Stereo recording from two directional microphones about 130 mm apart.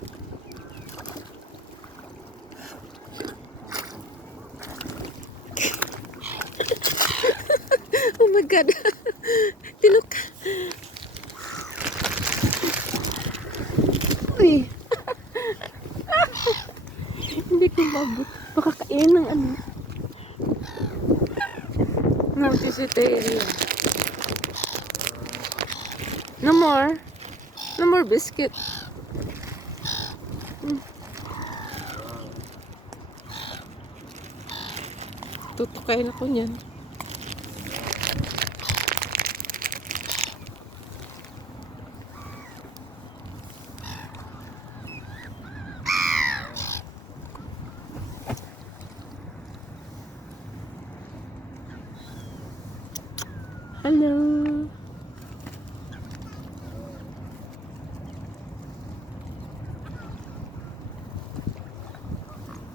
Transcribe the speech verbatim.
Oh my God. Tinok. Uy. Hindi ko mabot. Baka kain ng ano. Nautisiteria. No more. No more biscuit. Hmm. Tutukain ako niyan. Hello.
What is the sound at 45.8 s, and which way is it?
Crow, centre (ahead or behind).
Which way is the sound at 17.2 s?
40° left (ahead or behind).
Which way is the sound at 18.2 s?
15° left (ahead or behind).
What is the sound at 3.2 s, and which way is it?
Biting, 30° right (ahead or behind).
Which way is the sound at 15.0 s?
20° left (ahead or behind).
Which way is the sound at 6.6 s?
85° left.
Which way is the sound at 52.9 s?
30° left (ahead or behind).